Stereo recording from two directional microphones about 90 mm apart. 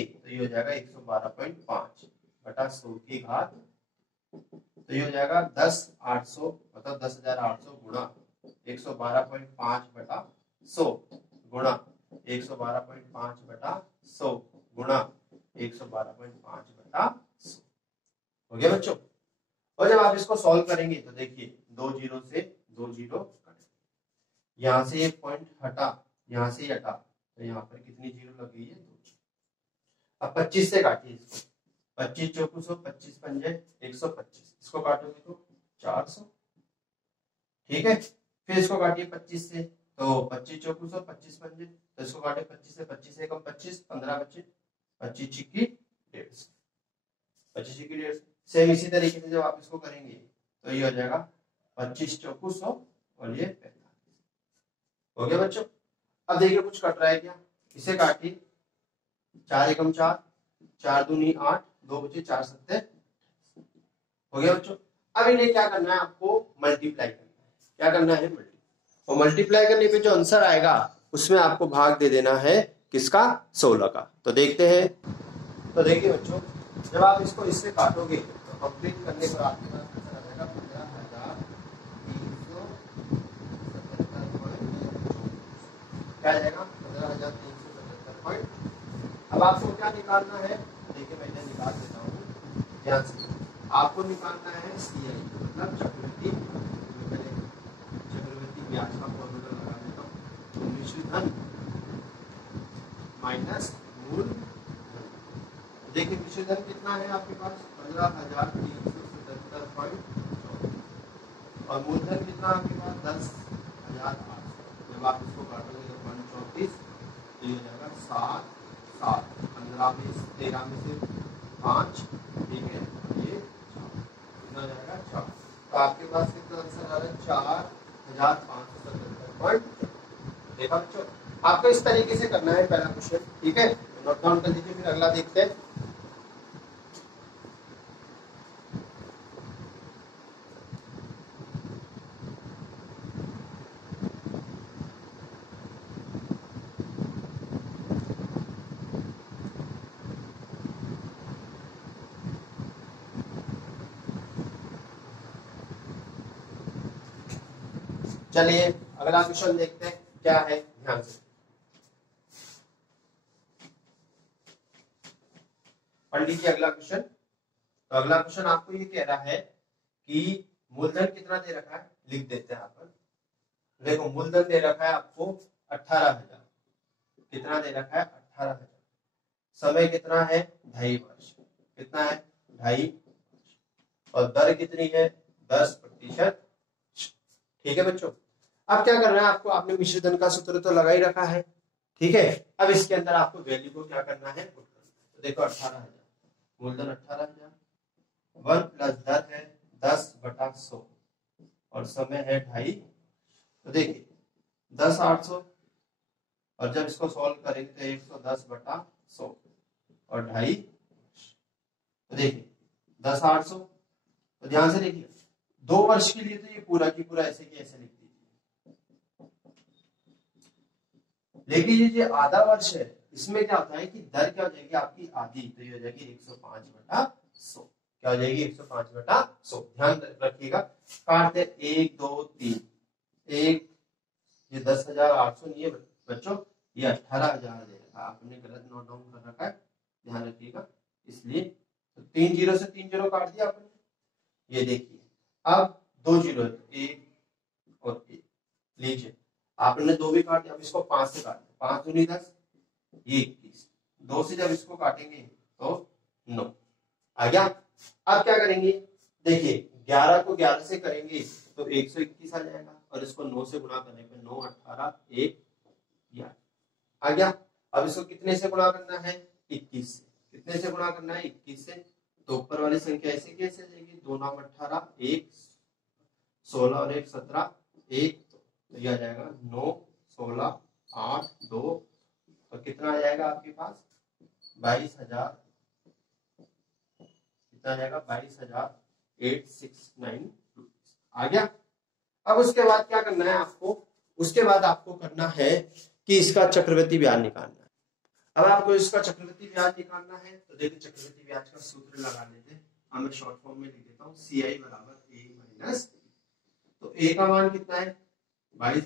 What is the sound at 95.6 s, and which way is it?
Train, 35° left (ahead or behind).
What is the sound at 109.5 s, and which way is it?
Vehicle, 35° left (ahead or behind).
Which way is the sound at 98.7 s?
35° left (ahead or behind).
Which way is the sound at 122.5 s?
35° left (ahead or behind).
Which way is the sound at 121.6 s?
35° left (ahead or behind).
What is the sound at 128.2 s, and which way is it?
A man's voice, 35° left (ahead or behind).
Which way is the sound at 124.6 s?
35° left (ahead or behind).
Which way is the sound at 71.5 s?
45° left (ahead or behind).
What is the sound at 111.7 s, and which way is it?
Vehicle, 35° left (ahead or behind).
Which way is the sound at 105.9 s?
35° left (ahead or behind).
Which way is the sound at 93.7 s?
35° left (ahead or behind).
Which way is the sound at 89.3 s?
35° left (ahead or behind).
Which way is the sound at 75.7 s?
35° left (ahead or behind).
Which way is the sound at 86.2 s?
35° left (ahead or behind).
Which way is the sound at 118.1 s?
35° left (ahead or behind).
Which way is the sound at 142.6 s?
35° left (ahead or behind).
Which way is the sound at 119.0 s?
35° left (ahead or behind).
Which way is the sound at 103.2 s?
35° left (ahead or behind).